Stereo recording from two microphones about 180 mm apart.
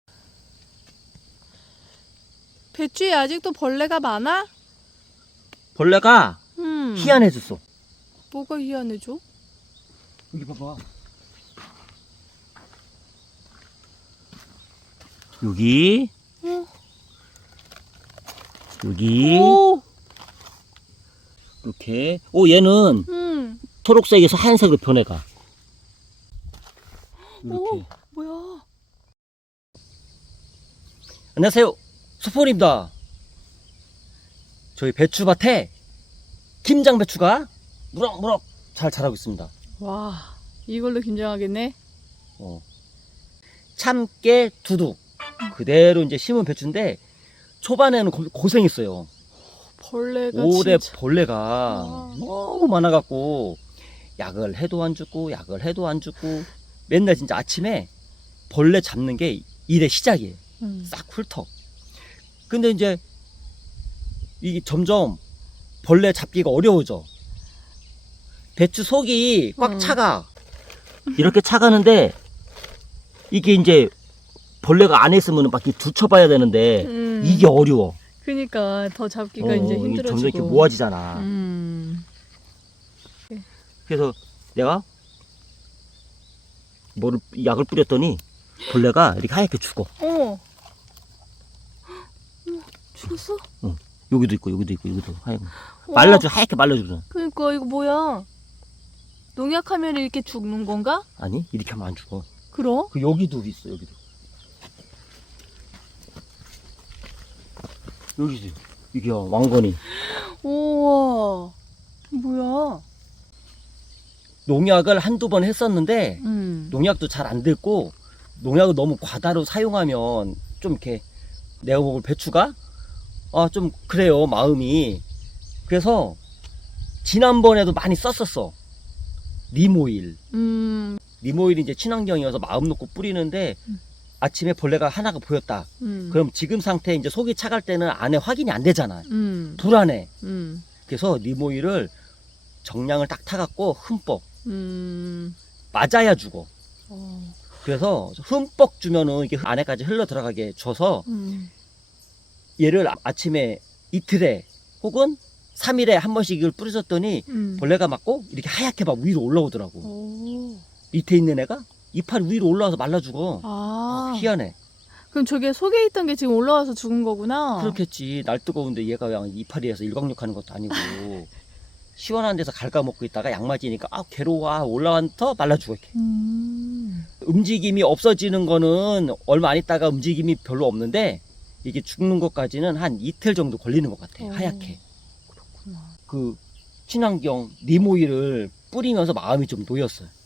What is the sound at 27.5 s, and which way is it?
Speech, 25° left (ahead or behind).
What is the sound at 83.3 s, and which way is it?
Speech, 5° right (ahead or behind).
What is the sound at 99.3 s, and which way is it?
Speech, 5° right (ahead or behind).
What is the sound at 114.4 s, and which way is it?
Speech, 5° right (ahead or behind).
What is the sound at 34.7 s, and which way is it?
Speech, 5° right (ahead or behind).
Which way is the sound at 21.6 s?
35° right (ahead or behind).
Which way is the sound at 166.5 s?
5° left (ahead or behind).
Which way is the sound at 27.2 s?
5° left (ahead or behind).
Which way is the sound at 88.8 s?
15° right (ahead or behind).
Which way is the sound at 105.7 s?
Centre (ahead or behind).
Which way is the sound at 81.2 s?
Centre (ahead or behind).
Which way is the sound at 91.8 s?
Centre (ahead or behind).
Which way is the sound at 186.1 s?
Centre (ahead or behind).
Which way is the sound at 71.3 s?
10° right (ahead or behind).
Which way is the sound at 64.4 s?
Centre (ahead or behind).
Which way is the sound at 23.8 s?
35° right (ahead or behind).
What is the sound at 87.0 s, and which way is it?
Speech, 5° right (ahead or behind).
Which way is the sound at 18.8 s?
15° right (ahead or behind).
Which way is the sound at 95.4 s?
Centre (ahead or behind).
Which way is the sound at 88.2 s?
Centre (ahead or behind).